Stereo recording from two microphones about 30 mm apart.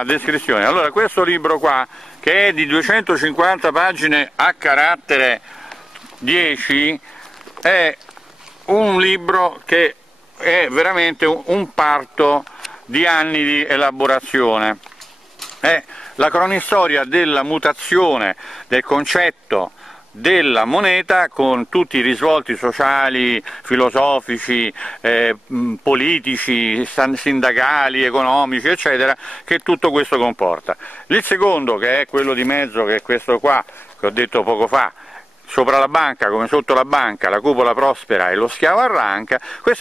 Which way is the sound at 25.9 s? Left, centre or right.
Left.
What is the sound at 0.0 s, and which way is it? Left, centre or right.
Speech, left.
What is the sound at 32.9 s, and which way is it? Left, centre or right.
Speech, left.